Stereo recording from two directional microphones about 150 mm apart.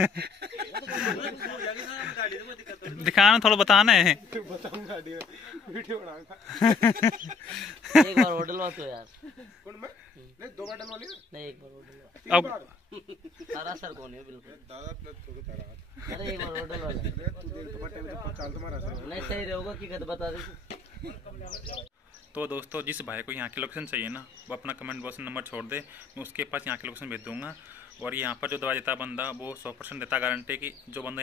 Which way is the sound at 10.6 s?
Centre (ahead or behind).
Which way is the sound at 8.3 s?
65° right (ahead or behind).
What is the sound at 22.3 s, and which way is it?
Speech, 10° right (ahead or behind).